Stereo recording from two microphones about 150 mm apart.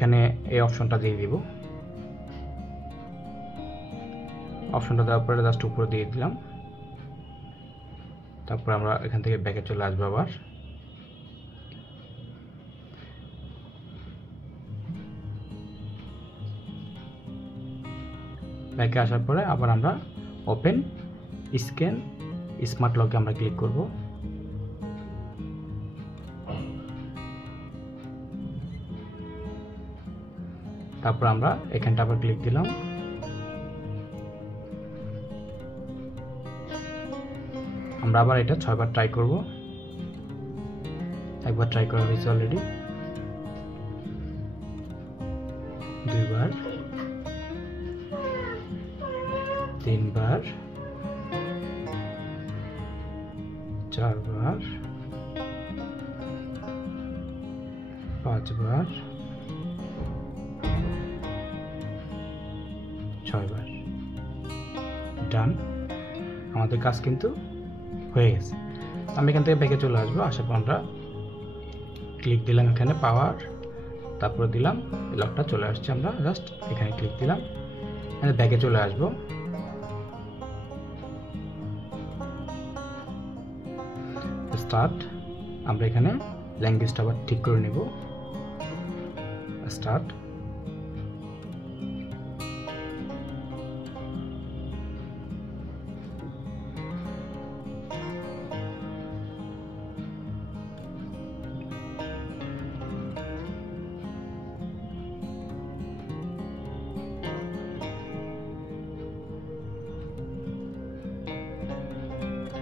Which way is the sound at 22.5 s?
15° left (ahead or behind).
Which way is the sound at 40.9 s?
20° left (ahead or behind).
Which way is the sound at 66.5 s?
15° left (ahead or behind).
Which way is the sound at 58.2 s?
15° left (ahead or behind).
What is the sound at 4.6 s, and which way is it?
Speech, 10° left (ahead or behind).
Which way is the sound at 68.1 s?
10° left (ahead or behind).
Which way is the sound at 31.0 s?
20° left (ahead or behind).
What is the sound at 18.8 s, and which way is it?
Speech, 15° left (ahead or behind).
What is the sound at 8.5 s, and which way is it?
Speech, 15° left (ahead or behind).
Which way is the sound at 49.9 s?
20° left (ahead or behind).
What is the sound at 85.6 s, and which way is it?
Speech, 15° left (ahead or behind).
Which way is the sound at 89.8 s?
15° left (ahead or behind).